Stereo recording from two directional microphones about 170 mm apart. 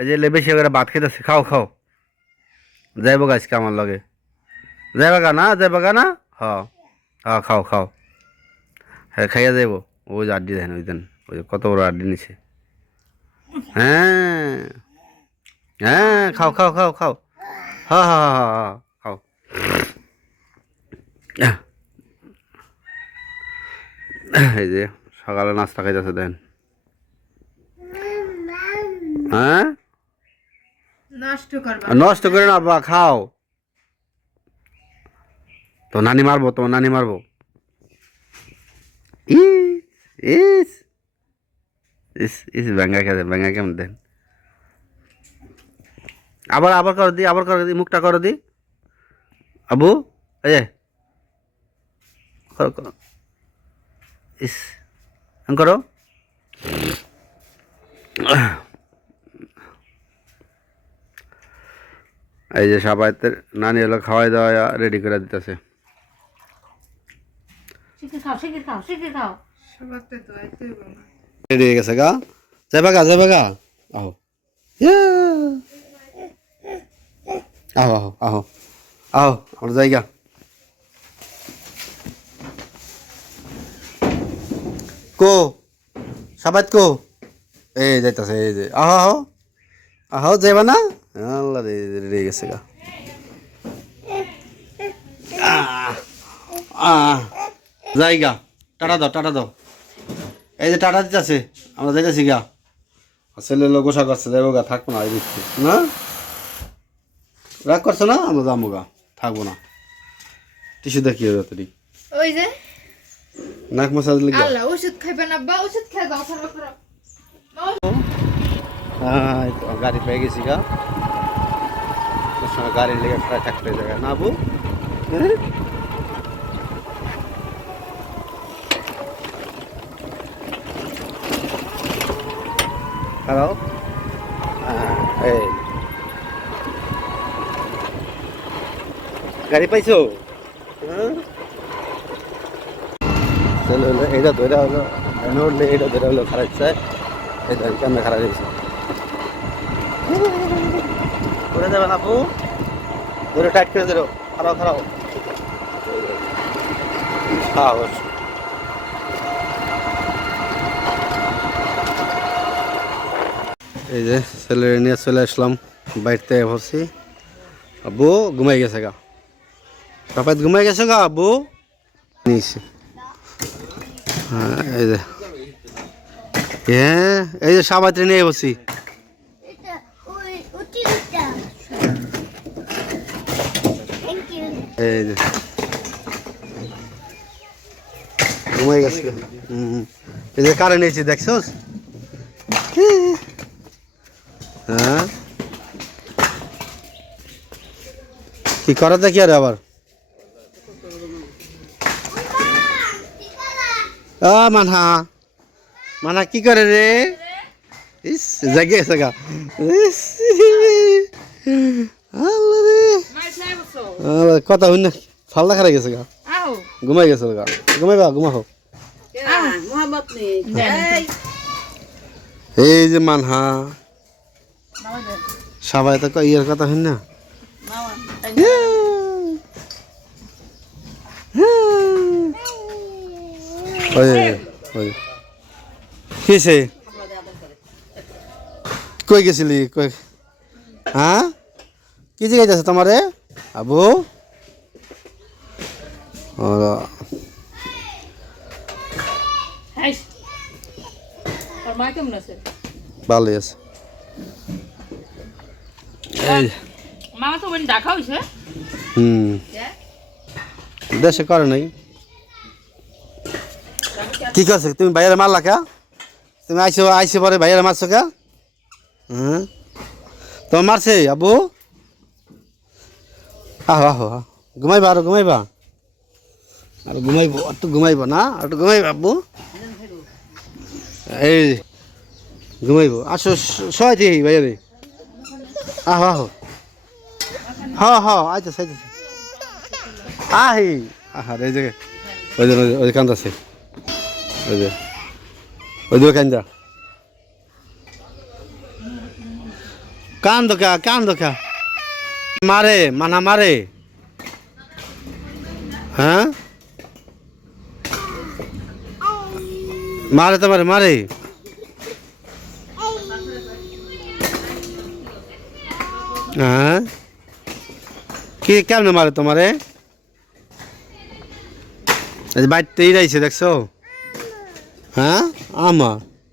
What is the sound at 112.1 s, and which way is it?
Speech, 90° right.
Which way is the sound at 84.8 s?
10° right (ahead or behind).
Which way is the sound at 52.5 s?
10° right (ahead or behind).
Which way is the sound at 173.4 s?
90° right.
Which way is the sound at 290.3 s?
Centre (ahead or behind).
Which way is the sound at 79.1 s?
25° right (ahead or behind).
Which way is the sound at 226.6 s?
15° right (ahead or behind).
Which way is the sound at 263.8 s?
25° right (ahead or behind).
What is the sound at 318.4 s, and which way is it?
Speech, 10° right (ahead or behind).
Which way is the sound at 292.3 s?
15° right (ahead or behind).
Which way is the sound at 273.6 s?
20° right (ahead or behind).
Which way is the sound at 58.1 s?
5° right (ahead or behind).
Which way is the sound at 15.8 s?
20° right (ahead or behind).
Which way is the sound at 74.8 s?
60° right (ahead or behind).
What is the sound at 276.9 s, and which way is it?
A man's voice, 50° right (ahead or behind).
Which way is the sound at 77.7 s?
60° right (ahead or behind).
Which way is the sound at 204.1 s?
35° right (ahead or behind).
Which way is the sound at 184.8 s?
15° left (ahead or behind).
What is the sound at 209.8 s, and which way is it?
Whimper, 15° right (ahead or behind).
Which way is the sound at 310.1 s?
5° right (ahead or behind).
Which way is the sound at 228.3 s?
45° right (ahead or behind).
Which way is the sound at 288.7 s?
25° right (ahead or behind).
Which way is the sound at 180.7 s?
75° right (ahead or behind).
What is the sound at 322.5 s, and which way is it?
Speech, 5° right (ahead or behind).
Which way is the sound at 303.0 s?
10° right (ahead or behind).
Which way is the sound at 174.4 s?
5° left (ahead or behind).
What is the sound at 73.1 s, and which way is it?
Speech, 50° right (ahead or behind).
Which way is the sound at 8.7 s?
15° right (ahead or behind).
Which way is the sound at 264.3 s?
10° right (ahead or behind).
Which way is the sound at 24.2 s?
25° right (ahead or behind).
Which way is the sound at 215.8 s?
20° right (ahead or behind).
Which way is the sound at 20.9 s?
30° right (ahead or behind).